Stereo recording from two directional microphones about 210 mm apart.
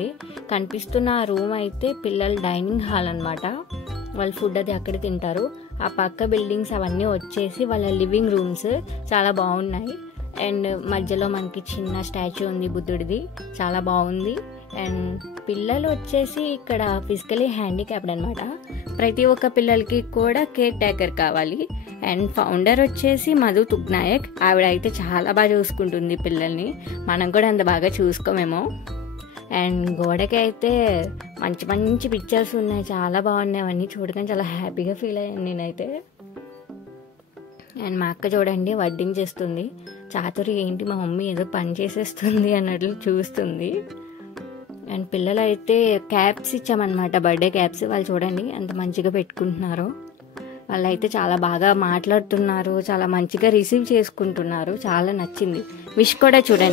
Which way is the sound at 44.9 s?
30° left (ahead or behind).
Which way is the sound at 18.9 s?
40° left (ahead or behind).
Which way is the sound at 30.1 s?
35° left (ahead or behind).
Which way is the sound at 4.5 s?
30° left (ahead or behind).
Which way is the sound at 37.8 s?
45° left (ahead or behind).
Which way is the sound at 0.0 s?
30° left (ahead or behind).